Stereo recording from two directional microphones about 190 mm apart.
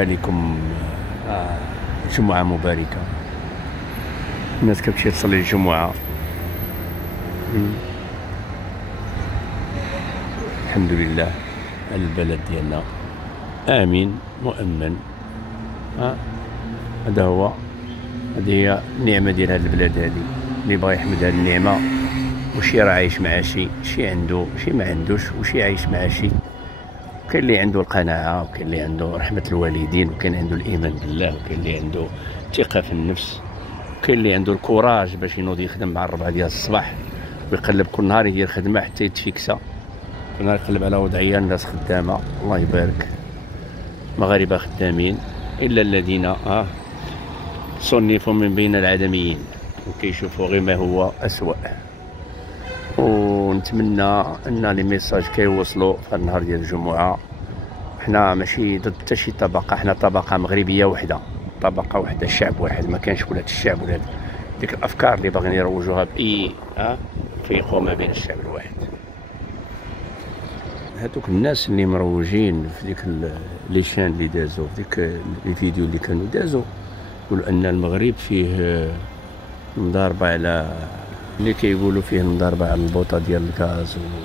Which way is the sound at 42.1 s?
20° left (ahead or behind).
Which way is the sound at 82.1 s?
15° left (ahead or behind).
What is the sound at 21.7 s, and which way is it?
Vehicle, 60° left (ahead or behind).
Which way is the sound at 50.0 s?
40° left (ahead or behind).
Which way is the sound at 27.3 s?
15° left (ahead or behind).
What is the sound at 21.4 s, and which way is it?
Speech, 15° left (ahead or behind).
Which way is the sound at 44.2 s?
25° left (ahead or behind).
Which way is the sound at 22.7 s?
10° left (ahead or behind).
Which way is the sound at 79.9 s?
15° left (ahead or behind).